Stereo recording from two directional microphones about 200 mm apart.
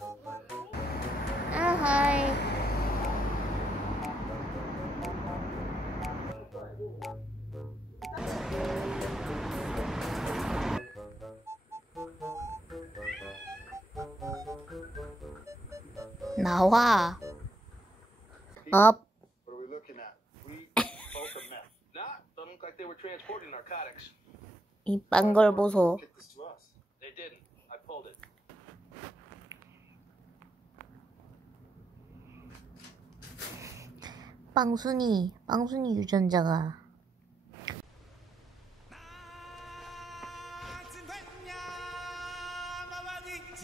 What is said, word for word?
Ah, hai. 나와. 업. 이 빤 걸 보소. 빵순이, 빵순이 유전자가.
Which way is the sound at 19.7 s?
40° left (ahead or behind).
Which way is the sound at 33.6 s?
15° right (ahead or behind).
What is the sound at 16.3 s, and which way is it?
Speech, centre (ahead or behind).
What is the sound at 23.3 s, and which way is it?
Speech, 40° left (ahead or behind).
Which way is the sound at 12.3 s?
15° right (ahead or behind).